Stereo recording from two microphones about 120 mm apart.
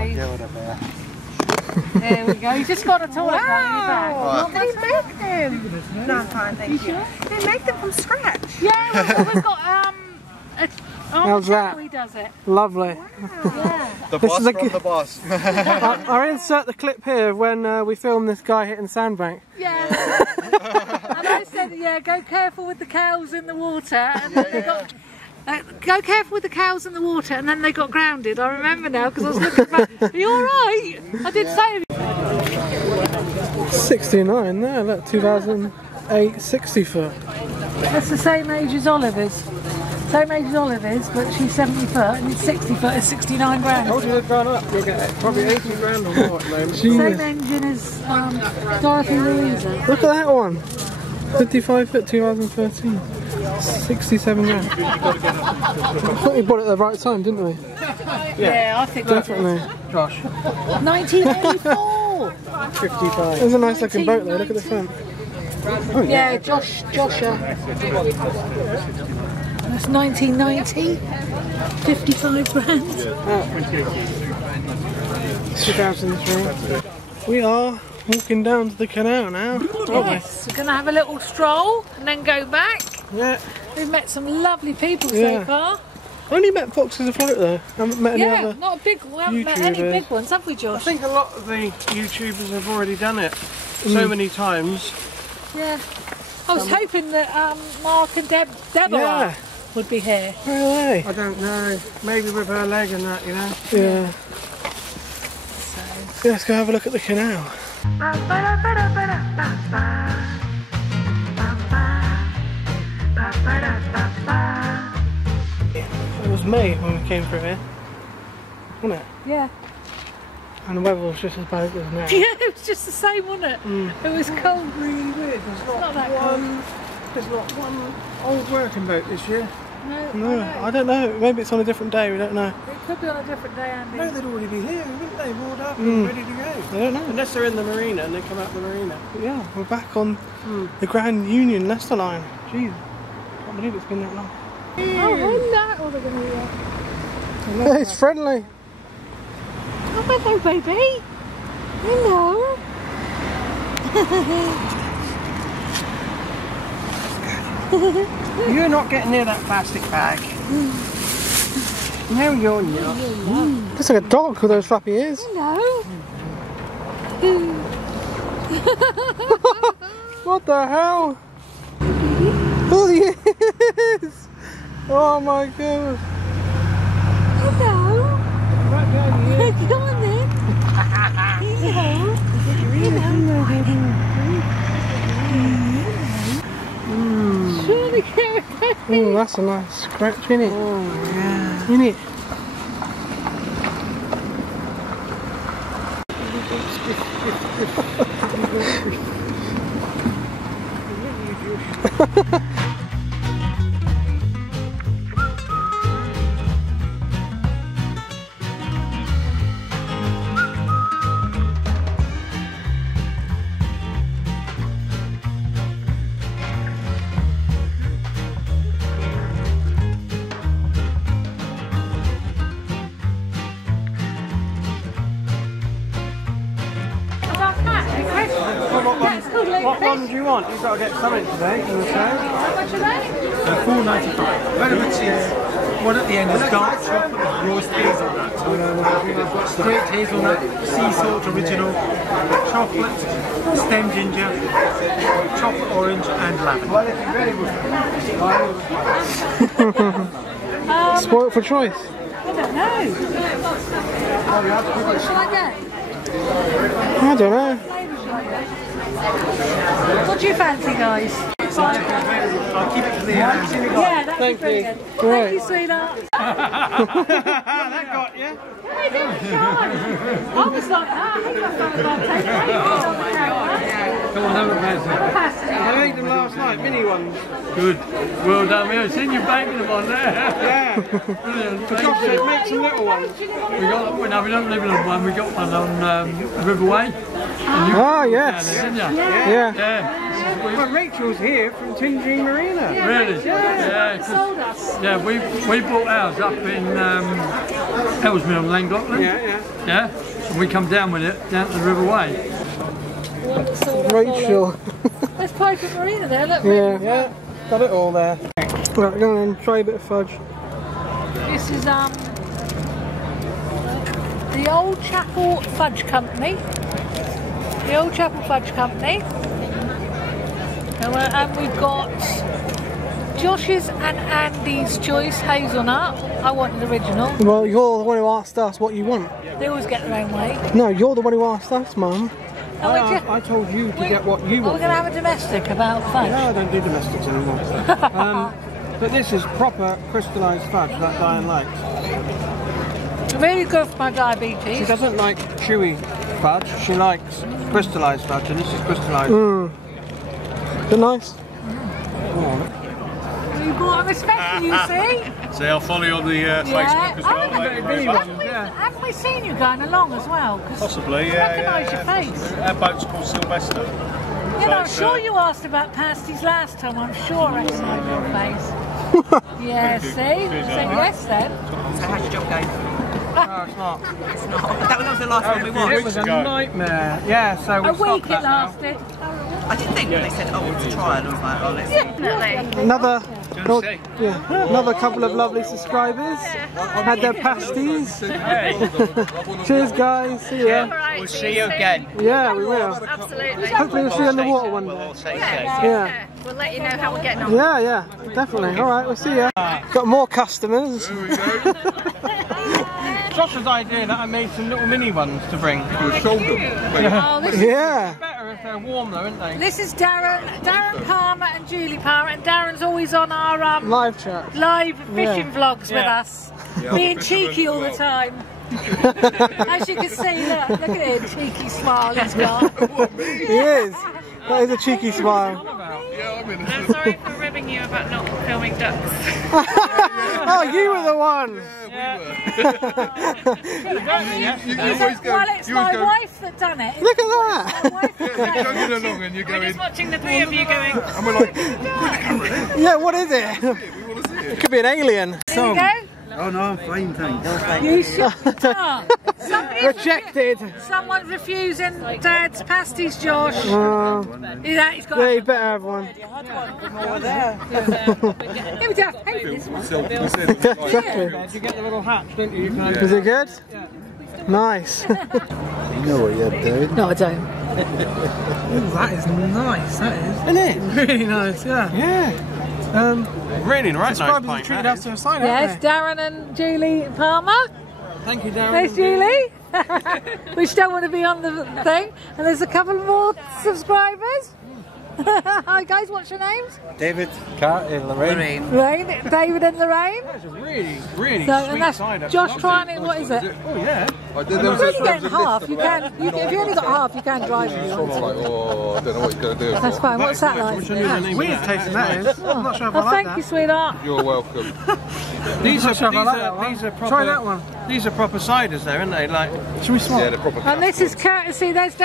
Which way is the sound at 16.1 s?
20° right (ahead or behind).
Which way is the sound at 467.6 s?
40° right (ahead or behind).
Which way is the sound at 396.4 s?
10° left (ahead or behind).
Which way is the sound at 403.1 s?
15° right (ahead or behind).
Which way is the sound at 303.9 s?
10° right (ahead or behind).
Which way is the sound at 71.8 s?
40° right (ahead or behind).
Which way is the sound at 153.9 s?
35° right (ahead or behind).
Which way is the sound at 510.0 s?
35° left (ahead or behind).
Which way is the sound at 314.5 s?
20° left (ahead or behind).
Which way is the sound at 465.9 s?
35° right (ahead or behind).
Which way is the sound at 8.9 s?
5° right (ahead or behind).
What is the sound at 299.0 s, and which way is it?
Speech, 30° left (ahead or behind).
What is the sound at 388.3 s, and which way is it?
Speech, 5° right (ahead or behind).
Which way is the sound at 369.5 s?
35° left (ahead or behind).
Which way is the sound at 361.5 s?
25° left (ahead or behind).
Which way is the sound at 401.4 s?
15° right (ahead or behind).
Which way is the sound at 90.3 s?
60° right (ahead or behind).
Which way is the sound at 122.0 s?
35° left (ahead or behind).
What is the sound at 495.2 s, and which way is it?
Speech, 30° right (ahead or behind).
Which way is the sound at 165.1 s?
40° right (ahead or behind).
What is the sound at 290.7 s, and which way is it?
Speech, 30° left (ahead or behind).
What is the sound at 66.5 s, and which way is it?
Speech, 30° right (ahead or behind).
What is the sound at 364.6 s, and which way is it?
Speech, 30° left (ahead or behind).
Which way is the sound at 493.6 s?
45° left (ahead or behind).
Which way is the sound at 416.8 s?
25° left (ahead or behind).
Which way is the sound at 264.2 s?
45° right (ahead or behind).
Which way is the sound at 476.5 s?
15° left (ahead or behind).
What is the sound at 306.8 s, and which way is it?
Speech, 40° right (ahead or behind).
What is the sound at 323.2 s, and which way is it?
A woman's voice, 10° left (ahead or behind).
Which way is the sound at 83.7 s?
35° right (ahead or behind).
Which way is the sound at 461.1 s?
40° right (ahead or behind).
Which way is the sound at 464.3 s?
25° left (ahead or behind).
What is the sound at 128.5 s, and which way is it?
Speech, 45° left (ahead or behind).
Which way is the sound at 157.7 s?
35° right (ahead or behind).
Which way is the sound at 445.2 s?
20° left (ahead or behind).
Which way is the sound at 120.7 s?
10° left (ahead or behind).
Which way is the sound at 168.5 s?
45° right (ahead or behind).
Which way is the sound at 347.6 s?
5° right (ahead or behind).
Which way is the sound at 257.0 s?
Centre (ahead or behind).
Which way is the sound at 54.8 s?
40° right (ahead or behind).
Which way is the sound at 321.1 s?
5° left (ahead or behind).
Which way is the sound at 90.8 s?
30° right (ahead or behind).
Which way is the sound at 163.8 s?
5° right (ahead or behind).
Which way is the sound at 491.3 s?
5° right (ahead or behind).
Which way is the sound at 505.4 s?
30° left (ahead or behind).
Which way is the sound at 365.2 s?
50° left (ahead or behind).